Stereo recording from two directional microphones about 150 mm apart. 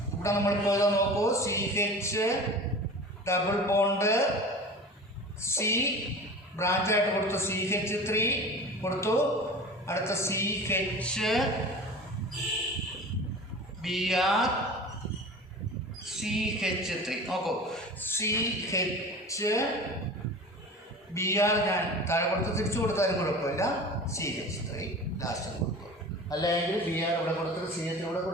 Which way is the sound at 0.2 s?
20° left (ahead or behind).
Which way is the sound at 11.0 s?
5° left (ahead or behind).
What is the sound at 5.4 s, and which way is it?
A man's voice, 20° left (ahead or behind).